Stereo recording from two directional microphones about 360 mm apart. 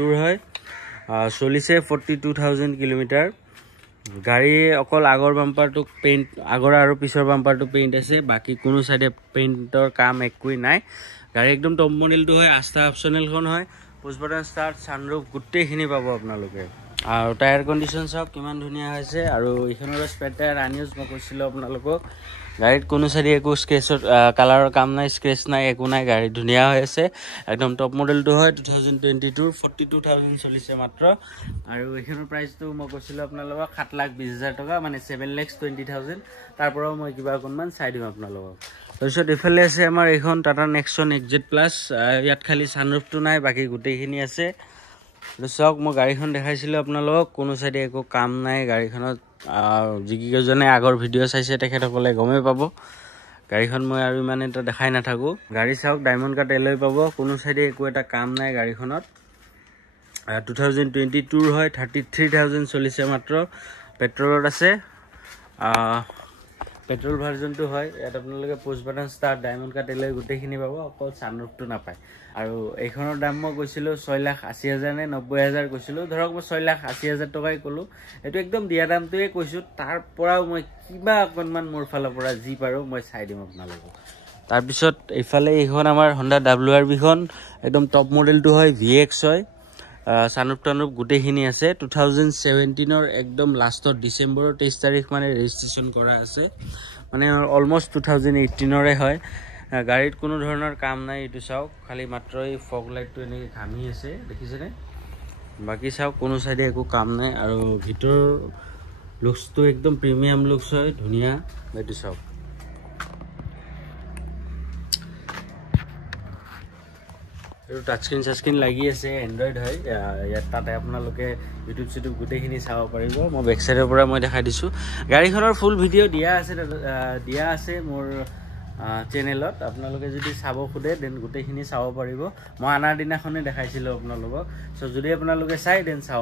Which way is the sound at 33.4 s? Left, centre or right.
Centre.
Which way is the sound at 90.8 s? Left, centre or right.
Centre.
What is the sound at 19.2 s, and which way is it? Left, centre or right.
Speech, centre.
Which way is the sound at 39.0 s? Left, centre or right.
Centre.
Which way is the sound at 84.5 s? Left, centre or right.
Centre.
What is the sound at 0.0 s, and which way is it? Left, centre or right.
A man's voice, centre.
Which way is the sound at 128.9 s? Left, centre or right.
Centre.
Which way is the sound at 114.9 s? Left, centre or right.
Centre.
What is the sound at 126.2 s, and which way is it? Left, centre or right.
Speech, centre.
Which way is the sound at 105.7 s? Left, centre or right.
Centre.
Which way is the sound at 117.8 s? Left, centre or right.
Centre.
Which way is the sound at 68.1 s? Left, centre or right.
Centre.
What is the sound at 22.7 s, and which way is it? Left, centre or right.
Speech, centre.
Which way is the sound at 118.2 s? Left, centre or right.
Left.